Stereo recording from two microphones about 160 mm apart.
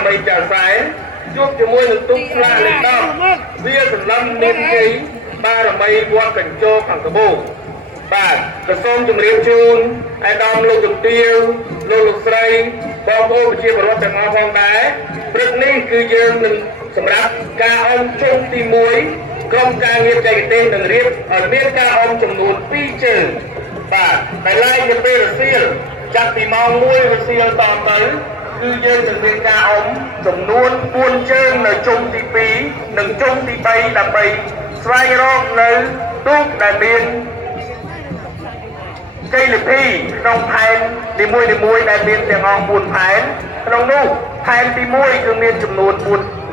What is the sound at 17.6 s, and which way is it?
A man's voice, 90° right.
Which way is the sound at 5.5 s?
90° right.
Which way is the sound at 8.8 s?
90° right.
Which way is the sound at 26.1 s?
55° right (ahead or behind).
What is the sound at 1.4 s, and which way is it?
A man's voice, 80° right.